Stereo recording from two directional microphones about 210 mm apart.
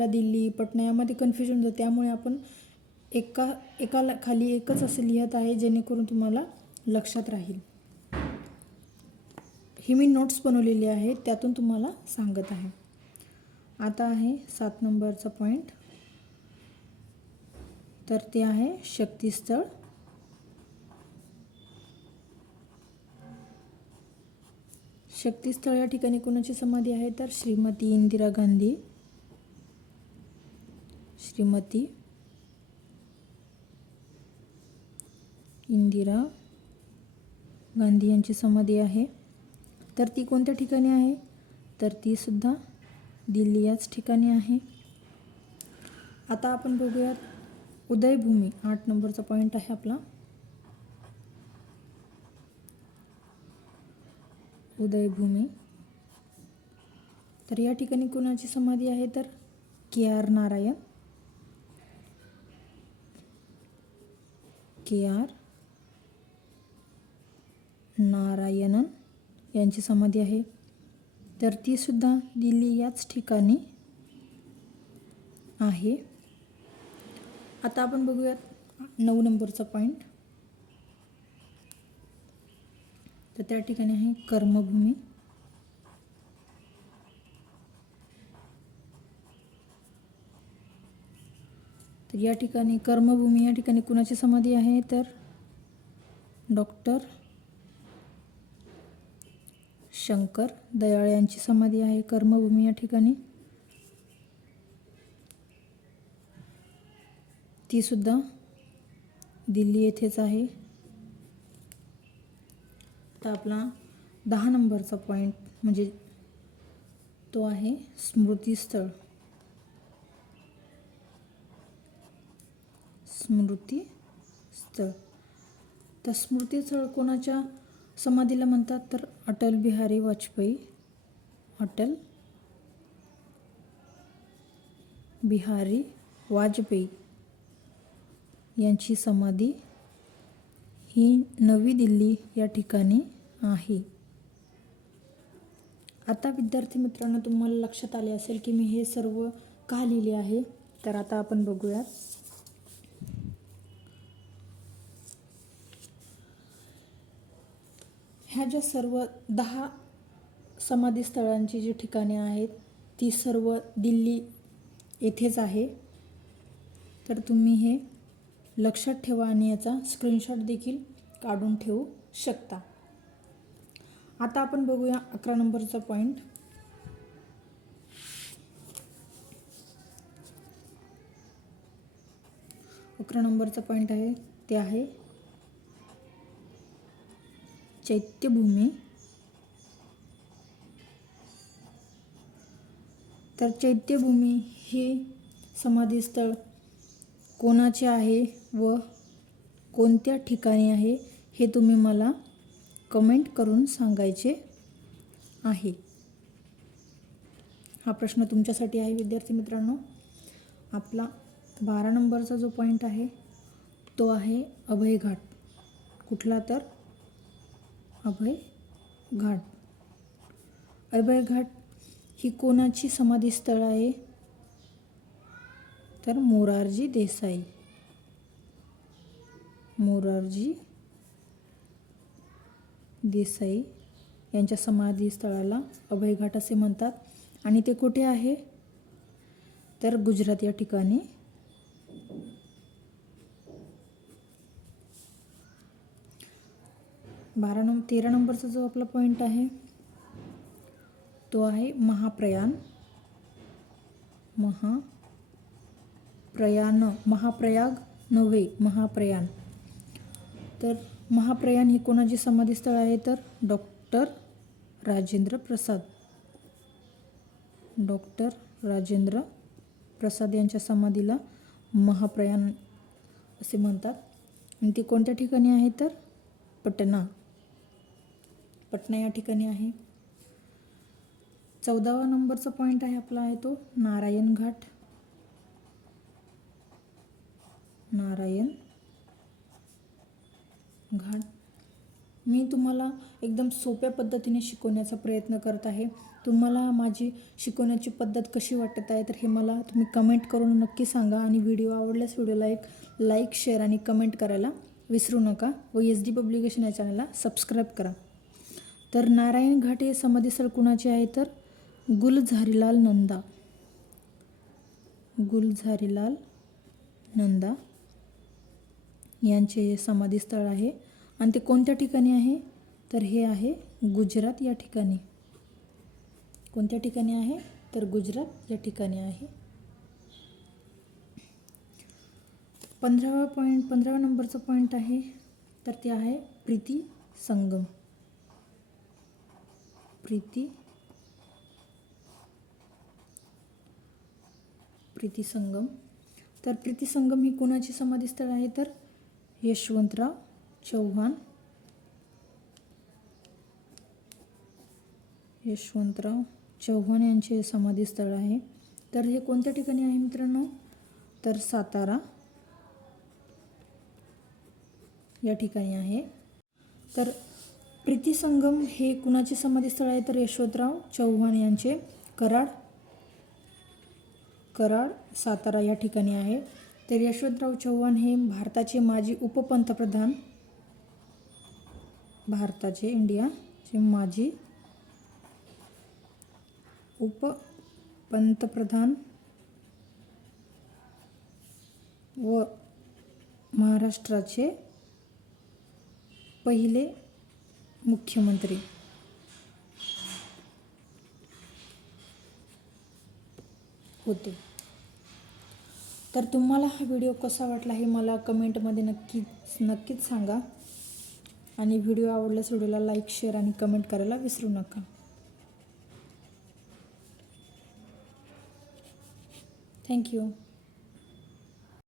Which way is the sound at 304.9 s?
40° left (ahead or behind).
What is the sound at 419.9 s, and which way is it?
A woman's voice, 25° left (ahead or behind).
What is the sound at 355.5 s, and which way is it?
A woman's voice, 45° left (ahead or behind).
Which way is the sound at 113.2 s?
55° left (ahead or behind).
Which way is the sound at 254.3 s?
45° left (ahead or behind).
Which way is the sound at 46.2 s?
35° left (ahead or behind).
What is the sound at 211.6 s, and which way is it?
A woman's voice, 45° left (ahead or behind).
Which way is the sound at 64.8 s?
45° left (ahead or behind).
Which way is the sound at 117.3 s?
50° left (ahead or behind).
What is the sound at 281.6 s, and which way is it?
Speech, 45° left (ahead or behind).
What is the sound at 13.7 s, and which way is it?
Speech, 45° left (ahead or behind).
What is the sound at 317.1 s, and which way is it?
A woman's voice, 45° left (ahead or behind).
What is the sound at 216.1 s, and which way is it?
A woman's voice, 45° left (ahead or behind).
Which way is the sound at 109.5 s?
45° left (ahead or behind).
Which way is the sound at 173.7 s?
35° left (ahead or behind).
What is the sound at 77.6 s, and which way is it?
Speech, 45° left (ahead or behind).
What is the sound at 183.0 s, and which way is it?
A woman's voice, 45° left (ahead or behind).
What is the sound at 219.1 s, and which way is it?
A woman's voice, 45° left (ahead or behind).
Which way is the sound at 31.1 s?
45° left (ahead or behind).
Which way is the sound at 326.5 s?
30° left (ahead or behind).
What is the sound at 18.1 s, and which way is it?
Speech, 45° left (ahead or behind).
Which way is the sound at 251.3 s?
50° left (ahead or behind).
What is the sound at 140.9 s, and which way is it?
A woman's voice, 50° left (ahead or behind).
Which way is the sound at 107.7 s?
45° left (ahead or behind).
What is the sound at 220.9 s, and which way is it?
A woman's voice, 45° left (ahead or behind).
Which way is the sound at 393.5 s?
40° left (ahead or behind).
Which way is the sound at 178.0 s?
Centre (ahead or behind).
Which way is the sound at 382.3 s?
40° left (ahead or behind).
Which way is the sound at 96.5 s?
50° left (ahead or behind).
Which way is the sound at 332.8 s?
40° left (ahead or behind).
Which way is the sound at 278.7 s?
30° left (ahead or behind).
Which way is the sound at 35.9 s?
45° left (ahead or behind).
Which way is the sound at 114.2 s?
45° left (ahead or behind).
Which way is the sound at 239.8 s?
40° left (ahead or behind).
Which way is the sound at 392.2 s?
40° left (ahead or behind).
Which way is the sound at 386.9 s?
40° left (ahead or behind).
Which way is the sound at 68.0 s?
45° left (ahead or behind).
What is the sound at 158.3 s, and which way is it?
A woman's voice, 30° left (ahead or behind).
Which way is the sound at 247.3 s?
40° left (ahead or behind).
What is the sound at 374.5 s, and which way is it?
A woman's voice, 30° left (ahead or behind).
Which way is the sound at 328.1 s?
25° left (ahead or behind).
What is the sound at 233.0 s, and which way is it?
A woman's voice, 40° left (ahead or behind).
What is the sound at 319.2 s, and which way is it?
A woman's voice, 45° left (ahead or behind).